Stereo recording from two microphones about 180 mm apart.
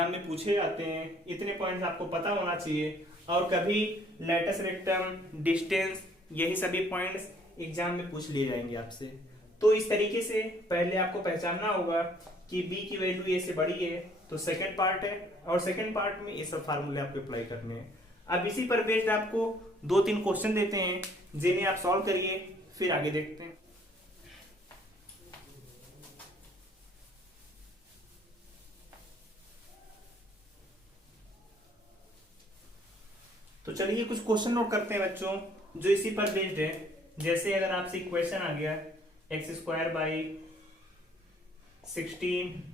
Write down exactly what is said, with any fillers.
में पूछे जाते हैं, इतने पॉइंट्स आपको पता होना चाहिए। और कभी लेटस रेक्टम, डिस्टेंस, यही सभी पॉइंट्स एग्जाम में पूछ लिए जाएंगे आपसे। तो इस तरीके से पहले आपको पहचानना होगा कि b की वैल्यू a से बड़ी है, तो सेकंड पार्ट है, और सेकंड पार्ट में ये सब फार्मूले आपको अप्लाई करने हैं। अब इसी पर बेस्ड आपको दो तीन क्वेश्चन देते हैं, जिन्हें आप सॉल्व करिए, फिर आगे देखते हैं। तो चलिए कुछ क्वेश्चन नोट करते हैं बच्चों, जो इसी पर बेस्ड है। जैसे अगर आपसे क्वेश्चन आ गया एक्स स्क्वायर बाई सिक्सटीन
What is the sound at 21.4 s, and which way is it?
Speech, 15° right (ahead or behind).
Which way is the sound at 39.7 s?
5° right (ahead or behind).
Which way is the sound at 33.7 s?
25° right (ahead or behind).